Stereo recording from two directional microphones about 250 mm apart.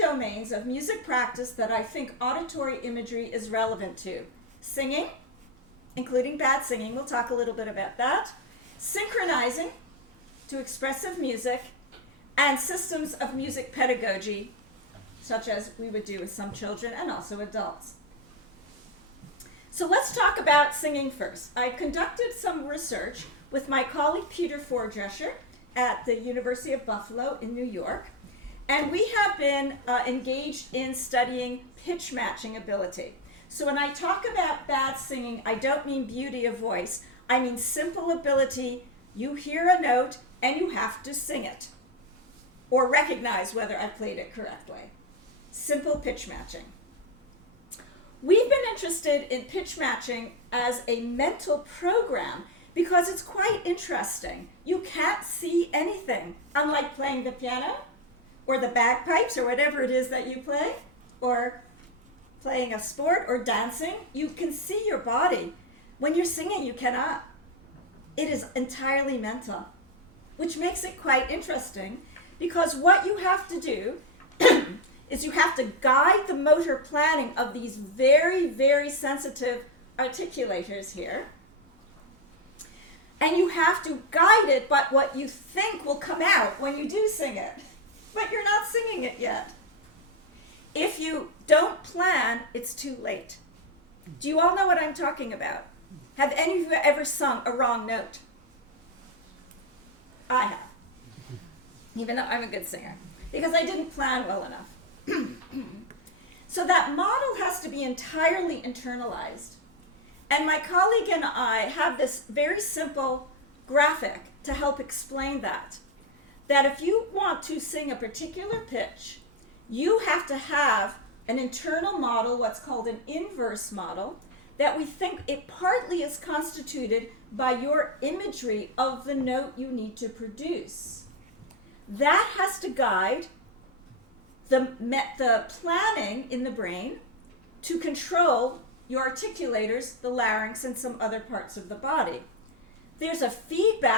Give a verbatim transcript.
domains of music practice that I think auditory imagery is relevant to. Singing, including bad singing, we'll talk a little bit about that. Synchronizing to expressive music, and systems of music pedagogy, such as we would do with some children and also adults. So let's talk about singing first. I conducted some research with my colleague Peter Fordresher at the University of Buffalo in New York, and we have been uh, engaged in studying pitch matching ability. So when I talk about bad singing, I don't mean beauty of voice. I mean simple ability. You hear a note and you have to sing it or recognize whether I played it correctly. Simple pitch matching. We've been interested in pitch matching as a mental program because it's quite interesting. You can't see anything, unlike playing the piano or the bagpipes or whatever it is that you play, or playing a sport or dancing. You can see your body. When you're singing, you cannot. It is entirely mental, which makes it quite interesting because what you have to do is you have to guide the motor planning of these very, very sensitive articulators here. And you have to guide it by what you think will come out when you do sing it, but you're not singing it yet. If you don't plan, it's too late. Do you all know what I'm talking about? Have any of you ever sung a wrong note? I have, even though I'm a good singer, because I didn't plan well enough. So that model has to be entirely internalized. And my colleague and I have this very simple graphic to help explain that. That if you want to sing a particular pitch, you have to have an internal model, what's called an inverse model, that we think it partly is constituted by your imagery of the note you need to produce. That has to guide the, the planning in the brain to control your articulators, the larynx, and some other parts of the body. There's a feedback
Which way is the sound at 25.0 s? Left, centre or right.
Left.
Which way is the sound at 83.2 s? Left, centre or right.
Left.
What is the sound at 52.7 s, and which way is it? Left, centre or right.
A woman's voice, left.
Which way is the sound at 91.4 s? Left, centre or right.
Left.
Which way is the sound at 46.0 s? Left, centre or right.
Left.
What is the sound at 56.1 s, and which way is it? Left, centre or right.
Speech, left.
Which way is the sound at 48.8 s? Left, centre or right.
Left.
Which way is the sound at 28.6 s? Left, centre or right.
Left.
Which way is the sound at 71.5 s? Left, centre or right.
Left.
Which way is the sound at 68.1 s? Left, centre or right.
Left.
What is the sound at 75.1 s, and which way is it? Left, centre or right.
A woman's voice, left.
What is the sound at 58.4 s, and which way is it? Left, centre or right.
Speech, left.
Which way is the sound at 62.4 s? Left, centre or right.
Left.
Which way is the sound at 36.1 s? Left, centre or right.
Left.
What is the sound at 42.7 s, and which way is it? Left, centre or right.
A woman's voice, left.